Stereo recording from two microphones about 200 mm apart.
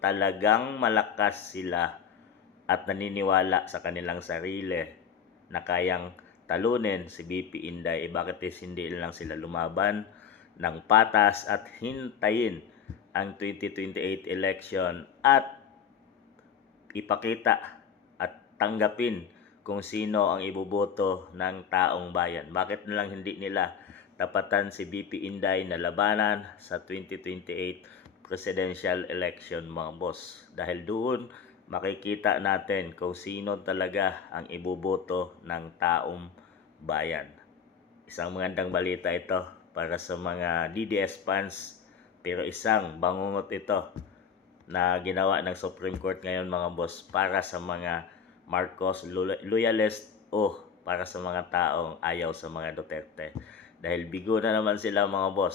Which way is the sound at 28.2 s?
10° left (ahead or behind).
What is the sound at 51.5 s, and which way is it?
Speech, 65° left (ahead or behind).